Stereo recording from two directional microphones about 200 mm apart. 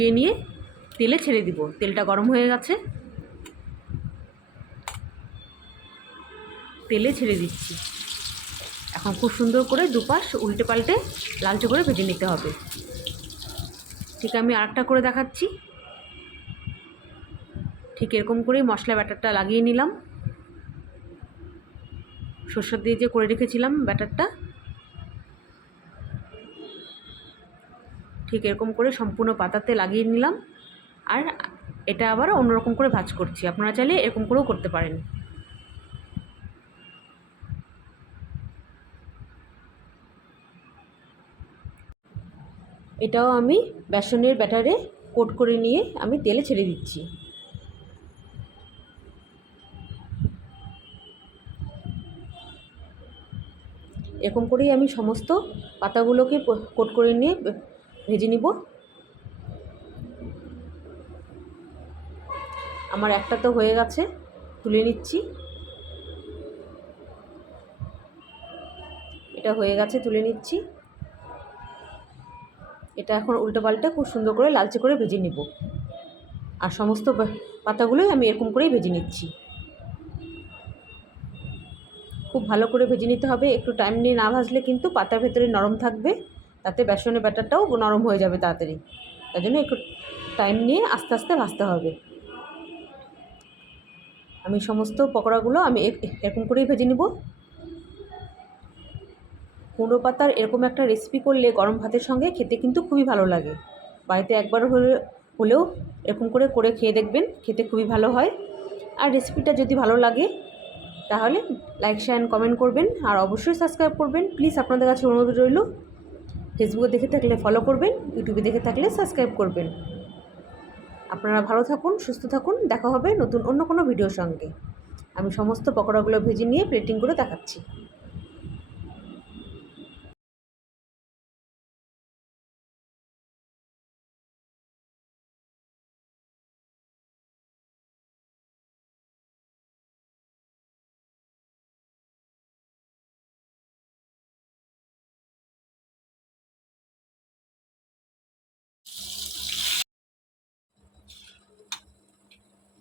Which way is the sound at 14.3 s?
25° right (ahead or behind).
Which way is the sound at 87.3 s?
15° right (ahead or behind).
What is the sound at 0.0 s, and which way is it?
Speech, 20° right (ahead or behind).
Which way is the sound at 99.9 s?
15° right (ahead or behind).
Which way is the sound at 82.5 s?
15° right (ahead or behind).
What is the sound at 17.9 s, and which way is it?
Speech, 25° right (ahead or behind).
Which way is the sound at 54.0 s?
15° right (ahead or behind).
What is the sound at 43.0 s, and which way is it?
A woman's voice, 20° right (ahead or behind).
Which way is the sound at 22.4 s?
25° right (ahead or behind).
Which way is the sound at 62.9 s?
15° right (ahead or behind).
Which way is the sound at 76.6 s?
15° right (ahead or behind).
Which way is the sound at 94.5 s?
15° right (ahead or behind).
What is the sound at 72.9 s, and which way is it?
A woman's voice, 15° right (ahead or behind).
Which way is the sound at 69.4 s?
15° right (ahead or behind).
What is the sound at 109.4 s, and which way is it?
A woman's voice, 15° right (ahead or behind).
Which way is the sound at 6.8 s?
25° right (ahead or behind).